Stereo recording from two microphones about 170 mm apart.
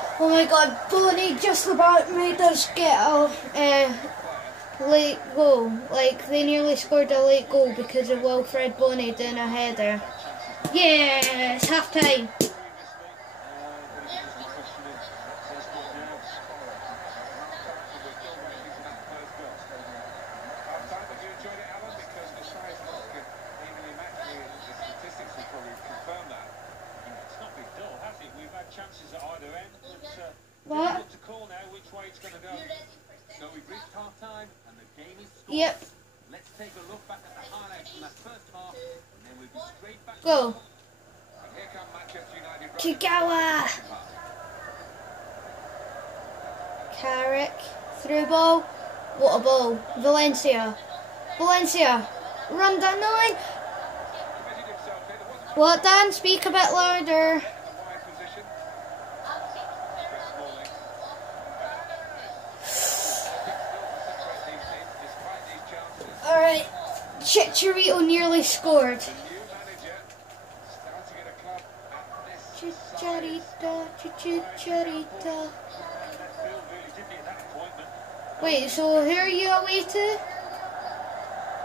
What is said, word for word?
Oh my god, Bonnie just about made us get a uh, late goal. Like, they nearly scored a late goal because of Wilfred Bonnie doing a header. Yes, half time. Chances at either end, but uh, what? To call now which way it's going to go. So we've reached half time and the game is scored. Yep. Let's take a look back at the highlights from that first half and then we'll be straight back. Go. And here come Manchester United. Kagawa. Carrick. Through ball. What a ball. Valencia. Valencia. Run down the line. What, Dan? Speak a bit louder. Alright, Chicharito nearly scored. Chicharito, Chicharito. Wait, so who are you away to?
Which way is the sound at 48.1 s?
5° left (ahead or behind).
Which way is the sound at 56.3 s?
Centre (ahead or behind).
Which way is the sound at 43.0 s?
5° left (ahead or behind).